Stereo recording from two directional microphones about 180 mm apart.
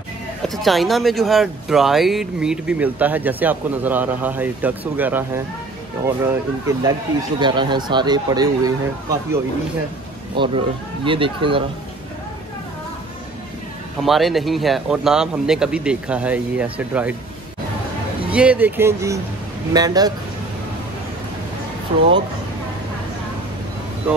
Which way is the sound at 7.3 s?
25° right (ahead or behind).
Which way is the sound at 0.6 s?
Centre (ahead or behind).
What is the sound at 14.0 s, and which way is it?
Speech, centre (ahead or behind).